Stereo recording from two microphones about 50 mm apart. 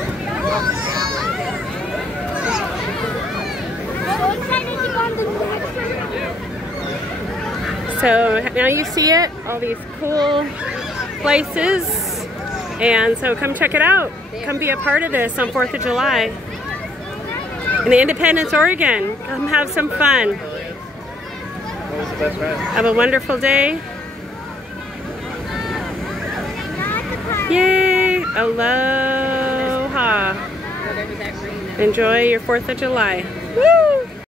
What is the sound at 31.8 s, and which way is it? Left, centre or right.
Speech, right.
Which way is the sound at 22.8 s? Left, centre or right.
Right.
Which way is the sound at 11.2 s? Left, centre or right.
Centre.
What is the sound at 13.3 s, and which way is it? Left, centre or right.
Speech, right.